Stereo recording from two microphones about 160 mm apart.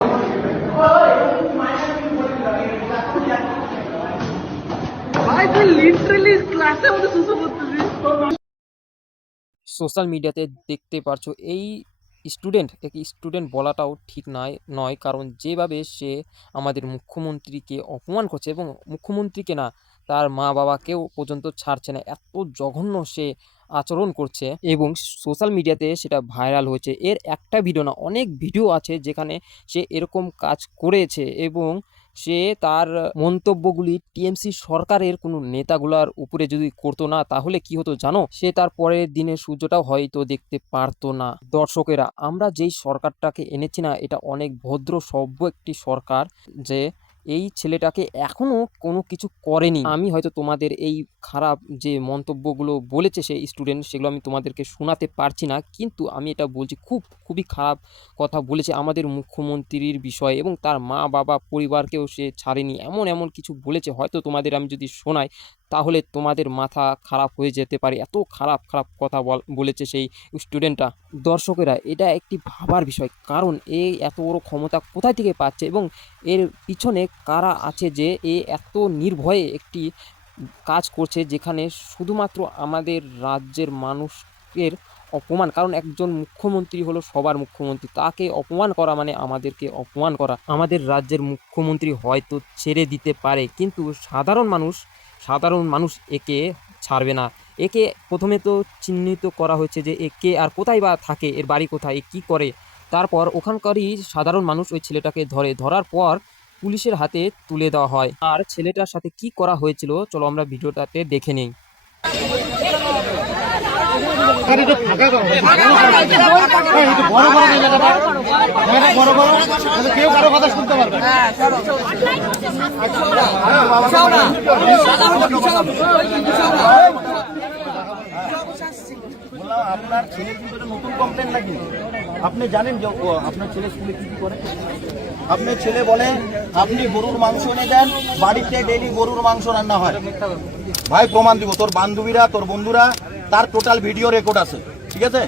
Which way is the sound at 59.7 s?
40° left (ahead or behind).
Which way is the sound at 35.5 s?
40° left (ahead or behind).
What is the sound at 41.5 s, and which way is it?
Speech, 40° left (ahead or behind).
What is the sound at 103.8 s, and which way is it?
Speech, 35° left (ahead or behind).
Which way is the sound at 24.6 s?
45° left (ahead or behind).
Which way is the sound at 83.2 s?
35° left (ahead or behind).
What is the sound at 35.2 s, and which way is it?
Speech, 25° left (ahead or behind).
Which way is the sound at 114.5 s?
60° right (ahead or behind).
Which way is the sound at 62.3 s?
40° left (ahead or behind).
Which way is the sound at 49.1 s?
35° left (ahead or behind).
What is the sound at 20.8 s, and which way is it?
Speech, 30° left (ahead or behind).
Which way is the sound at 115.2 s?
75° right (ahead or behind).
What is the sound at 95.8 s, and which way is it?
Speech, 35° left (ahead or behind).